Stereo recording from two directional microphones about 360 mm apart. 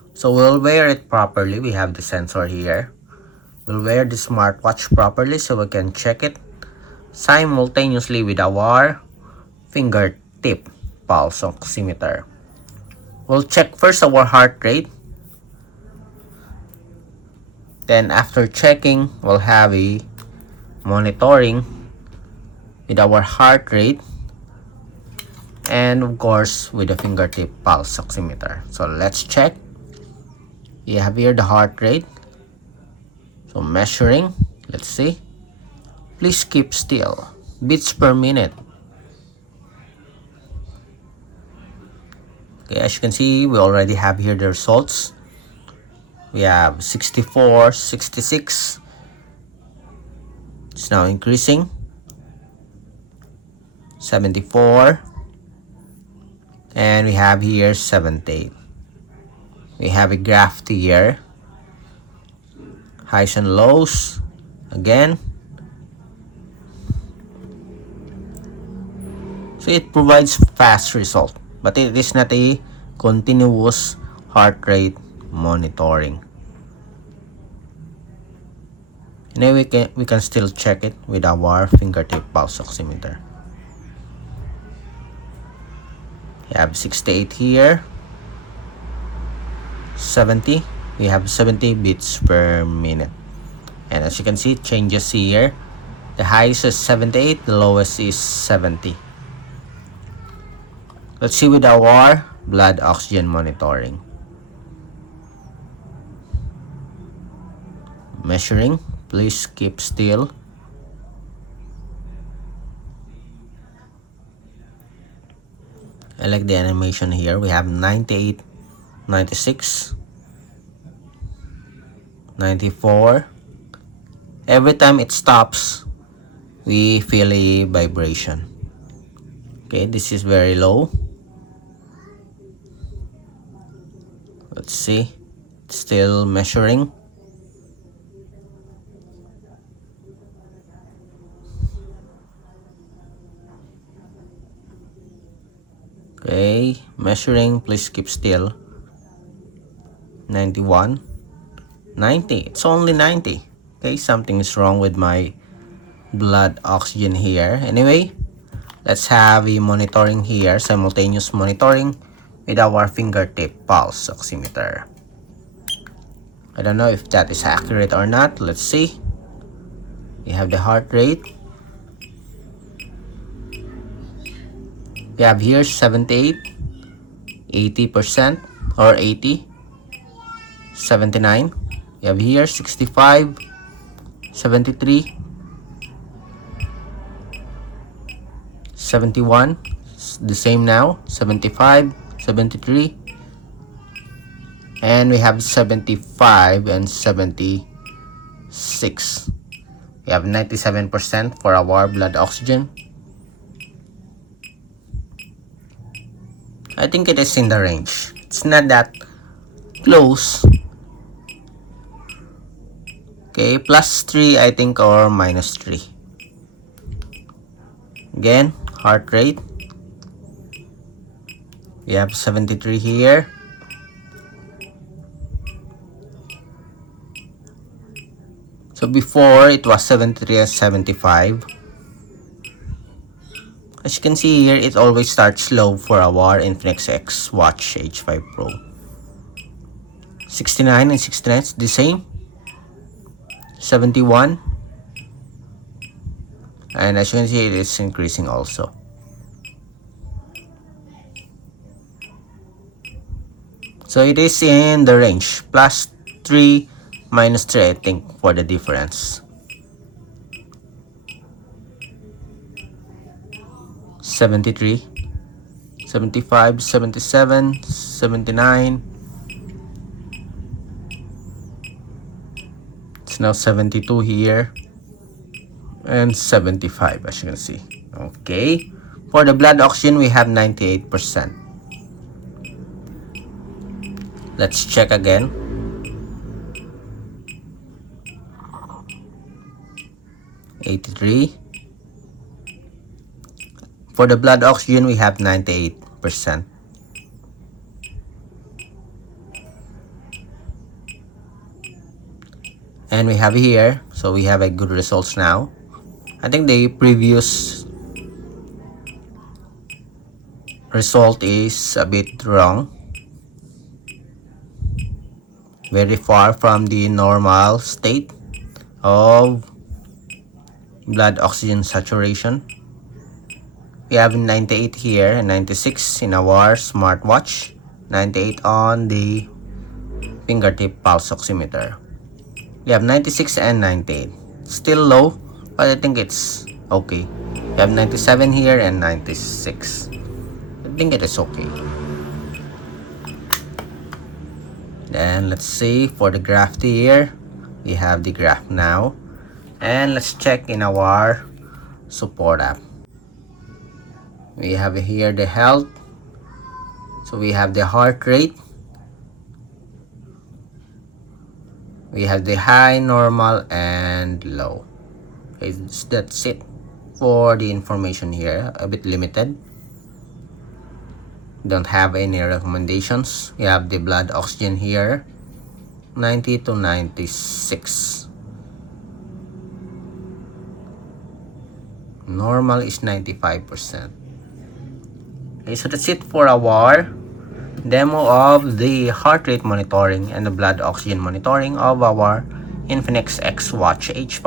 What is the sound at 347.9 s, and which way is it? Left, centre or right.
Speech, centre.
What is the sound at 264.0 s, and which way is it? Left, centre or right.
Speech, centre.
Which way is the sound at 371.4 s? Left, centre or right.
Centre.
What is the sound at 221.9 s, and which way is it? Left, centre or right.
Speech, centre.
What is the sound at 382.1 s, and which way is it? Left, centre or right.
Speech, centre.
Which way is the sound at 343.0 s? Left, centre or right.
Centre.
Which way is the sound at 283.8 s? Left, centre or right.
Centre.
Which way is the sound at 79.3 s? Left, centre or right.
Centre.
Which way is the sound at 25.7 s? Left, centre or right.
Centre.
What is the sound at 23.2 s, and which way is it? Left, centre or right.
Speech, centre.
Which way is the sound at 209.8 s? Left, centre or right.
Centre.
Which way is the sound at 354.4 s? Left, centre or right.
Centre.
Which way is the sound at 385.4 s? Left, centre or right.
Centre.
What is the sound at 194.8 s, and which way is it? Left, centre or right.
Speech, centre.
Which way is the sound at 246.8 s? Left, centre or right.
Centre.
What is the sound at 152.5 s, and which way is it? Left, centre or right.
Speech, centre.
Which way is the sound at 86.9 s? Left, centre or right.
Centre.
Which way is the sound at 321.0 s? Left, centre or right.
Centre.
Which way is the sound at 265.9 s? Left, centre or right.
Centre.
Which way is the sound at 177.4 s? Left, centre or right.
Centre.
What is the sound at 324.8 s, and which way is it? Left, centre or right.
Speech, centre.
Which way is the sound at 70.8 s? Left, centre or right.
Centre.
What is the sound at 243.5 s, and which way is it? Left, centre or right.
Speech, centre.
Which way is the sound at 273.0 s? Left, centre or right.
Centre.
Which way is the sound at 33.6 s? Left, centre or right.
Centre.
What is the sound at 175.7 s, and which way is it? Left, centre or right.
Speech, centre.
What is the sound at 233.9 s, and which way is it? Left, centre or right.
Speech, centre.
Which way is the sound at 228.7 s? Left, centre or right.
Centre.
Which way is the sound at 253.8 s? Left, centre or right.
Centre.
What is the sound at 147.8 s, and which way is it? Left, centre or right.
Speech, centre.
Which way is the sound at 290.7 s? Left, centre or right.
Centre.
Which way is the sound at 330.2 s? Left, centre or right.
Centre.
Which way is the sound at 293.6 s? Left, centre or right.
Centre.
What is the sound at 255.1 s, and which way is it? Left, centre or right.
Speech, centre.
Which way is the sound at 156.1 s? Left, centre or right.
Centre.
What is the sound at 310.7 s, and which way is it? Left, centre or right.
Speech, centre.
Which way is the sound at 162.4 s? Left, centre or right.
Centre.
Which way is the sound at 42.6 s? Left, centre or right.
Centre.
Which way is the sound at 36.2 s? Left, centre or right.
Centre.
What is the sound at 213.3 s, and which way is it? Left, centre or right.
Speech, centre.